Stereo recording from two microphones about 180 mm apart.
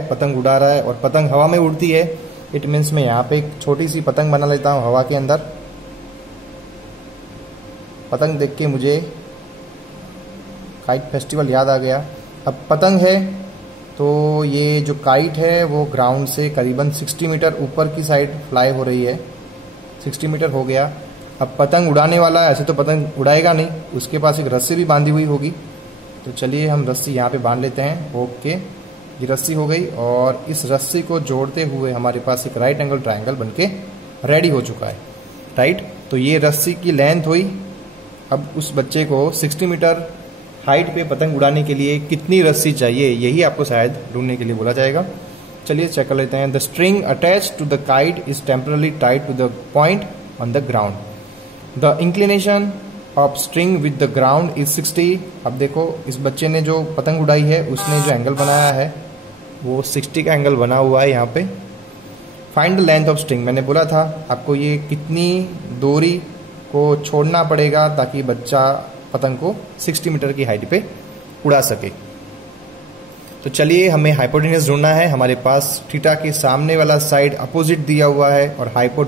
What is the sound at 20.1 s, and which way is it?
A man's voice, 25° right (ahead or behind).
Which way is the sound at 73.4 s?
45° right (ahead or behind).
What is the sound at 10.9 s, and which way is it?
Mantra, 20° right (ahead or behind).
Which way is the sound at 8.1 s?
25° right (ahead or behind).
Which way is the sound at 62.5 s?
35° right (ahead or behind).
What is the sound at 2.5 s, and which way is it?
Mantra, 30° right (ahead or behind).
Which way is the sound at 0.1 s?
35° right (ahead or behind).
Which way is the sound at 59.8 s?
40° right (ahead or behind).